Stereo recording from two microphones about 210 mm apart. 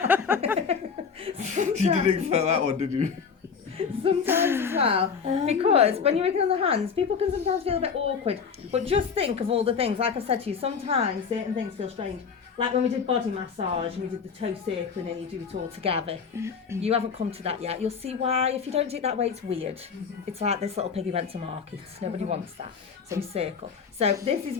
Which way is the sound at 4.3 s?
10° right (ahead or behind).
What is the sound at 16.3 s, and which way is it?
Speech, 15° right (ahead or behind).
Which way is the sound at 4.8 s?
25° right (ahead or behind).